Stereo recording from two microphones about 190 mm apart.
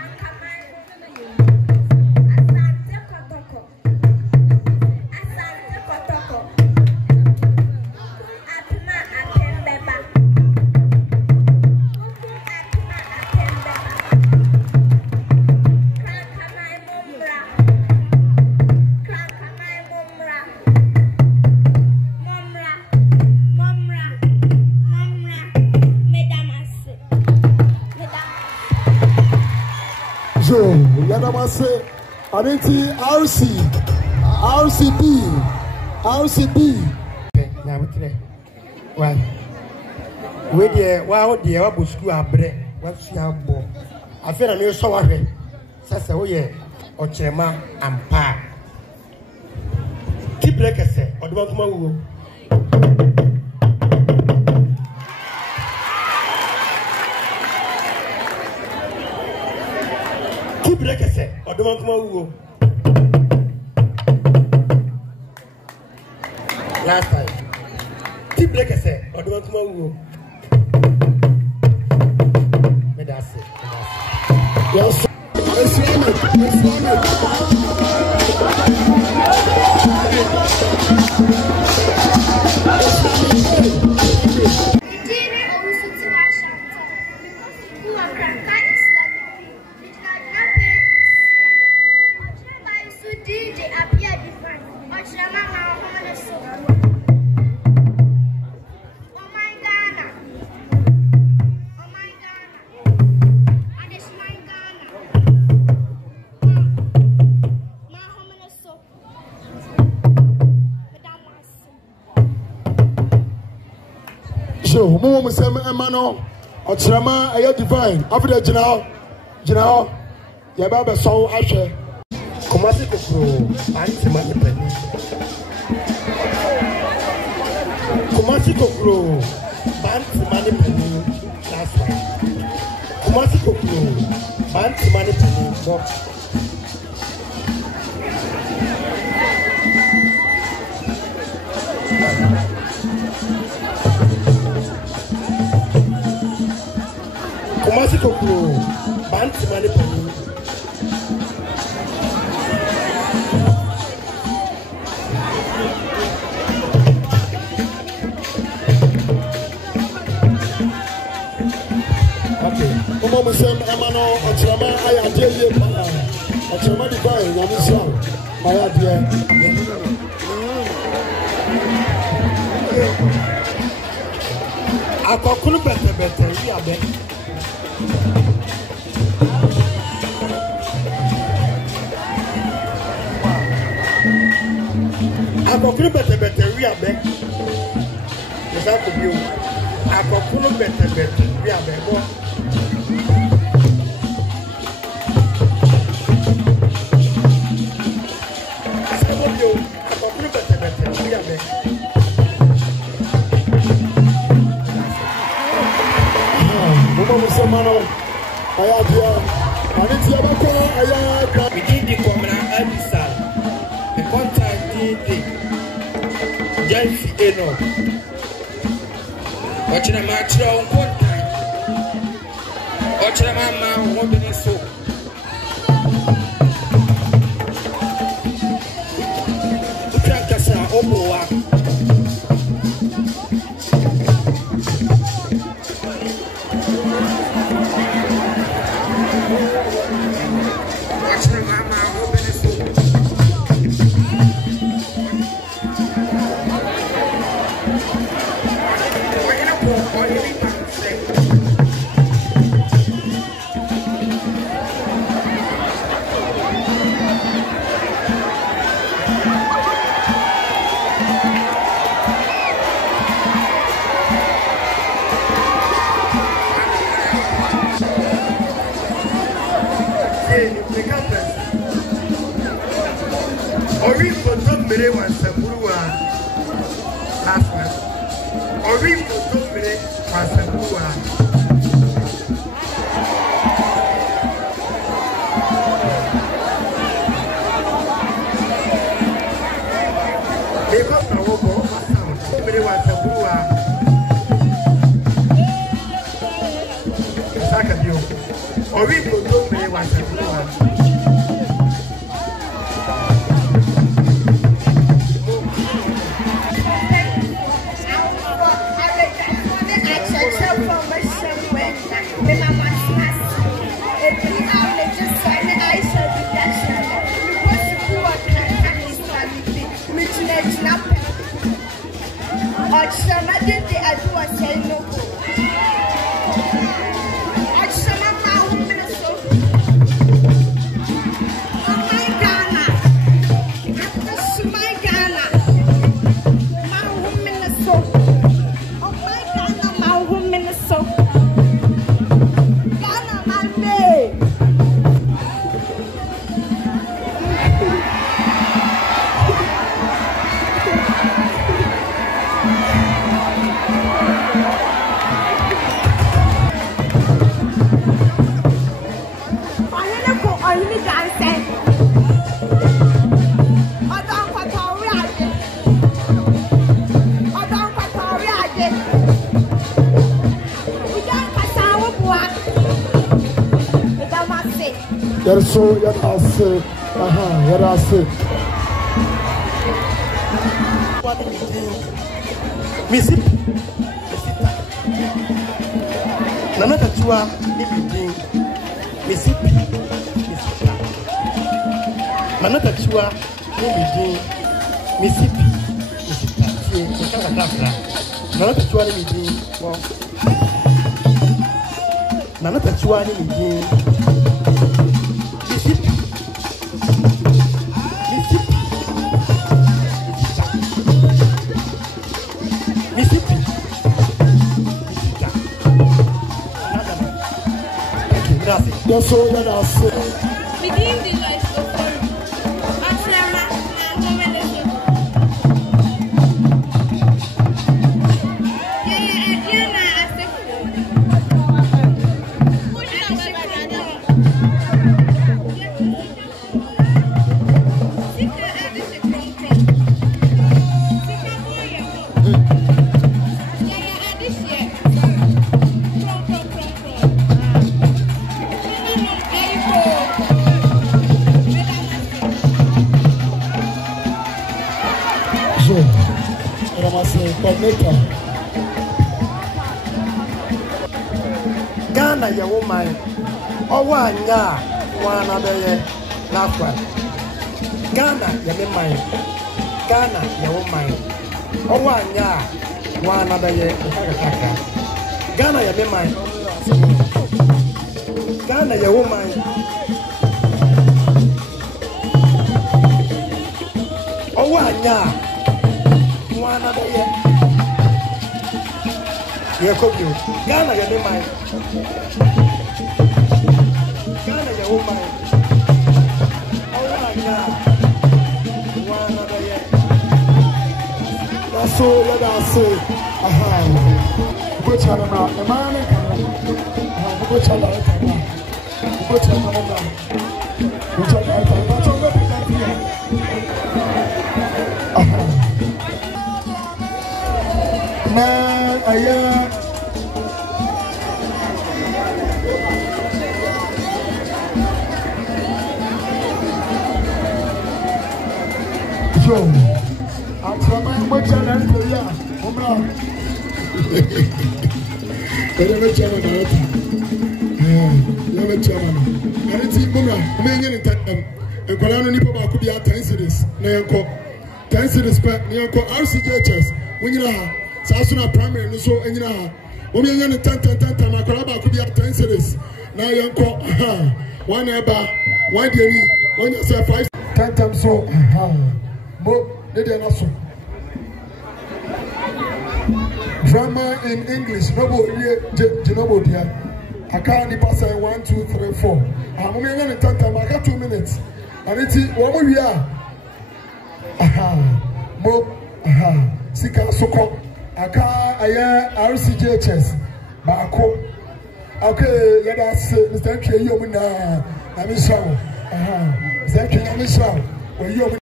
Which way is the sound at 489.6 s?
35° left (ahead or behind).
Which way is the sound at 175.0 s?
35° left (ahead or behind).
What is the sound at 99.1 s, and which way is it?
Child singing, 55° left (ahead or behind).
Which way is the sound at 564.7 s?
55° left (ahead or behind).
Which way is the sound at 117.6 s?
25° left (ahead or behind).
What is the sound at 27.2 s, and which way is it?
Music, 10° left (ahead or behind).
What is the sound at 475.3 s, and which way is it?
Speech, 35° left (ahead or behind).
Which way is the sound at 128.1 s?
45° left (ahead or behind).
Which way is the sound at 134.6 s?
40° left (ahead or behind).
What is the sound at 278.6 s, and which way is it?
Music, 50° left (ahead or behind).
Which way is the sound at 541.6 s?
55° left (ahead or behind).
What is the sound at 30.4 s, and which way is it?
A man's voice, 15° left (ahead or behind).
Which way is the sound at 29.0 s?
20° left (ahead or behind).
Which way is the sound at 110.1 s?
25° left (ahead or behind).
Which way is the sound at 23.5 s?
50° left (ahead or behind).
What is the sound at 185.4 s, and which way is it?
Speech, 50° left (ahead or behind).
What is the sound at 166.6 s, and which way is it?
Speech, 45° left (ahead or behind).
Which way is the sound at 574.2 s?
55° left (ahead or behind).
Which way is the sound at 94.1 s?
55° left (ahead or behind).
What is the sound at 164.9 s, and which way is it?
Speech, 45° left (ahead or behind).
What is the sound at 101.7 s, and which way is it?
Music, 55° left (ahead or behind).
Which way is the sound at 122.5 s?
45° left (ahead or behind).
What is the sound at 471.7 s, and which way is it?
Speech, 35° left (ahead or behind).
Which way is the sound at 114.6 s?
25° left (ahead or behind).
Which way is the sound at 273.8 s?
50° left (ahead or behind).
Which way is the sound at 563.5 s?
55° left (ahead or behind).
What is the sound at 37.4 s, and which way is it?
Chatter, 30° left (ahead or behind).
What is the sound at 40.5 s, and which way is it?
A man's voice, 30° left (ahead or behind).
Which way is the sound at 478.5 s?
35° left (ahead or behind).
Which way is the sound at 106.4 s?
30° left (ahead or behind).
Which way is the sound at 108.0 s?
25° left (ahead or behind).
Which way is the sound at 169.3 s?
30° left (ahead or behind).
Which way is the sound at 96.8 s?
5° left (ahead or behind).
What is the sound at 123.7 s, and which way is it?
Speech, 45° left (ahead or behind).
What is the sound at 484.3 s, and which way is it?
Speech, 35° left (ahead or behind).